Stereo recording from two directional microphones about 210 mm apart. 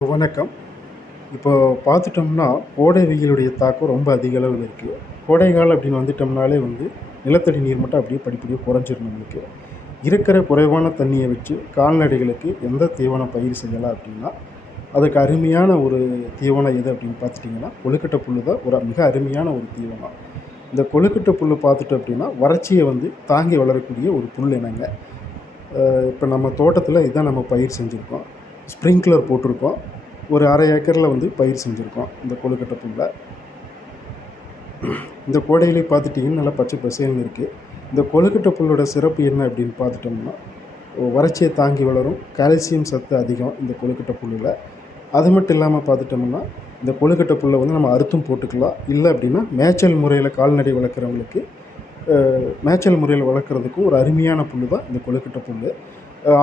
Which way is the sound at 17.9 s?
15° left (ahead or behind).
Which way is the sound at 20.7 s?
10° left (ahead or behind).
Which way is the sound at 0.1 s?
20° left (ahead or behind).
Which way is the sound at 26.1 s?
15° left (ahead or behind).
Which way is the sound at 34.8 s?
10° left (ahead or behind).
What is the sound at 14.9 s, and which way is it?
Speech, 10° left (ahead or behind).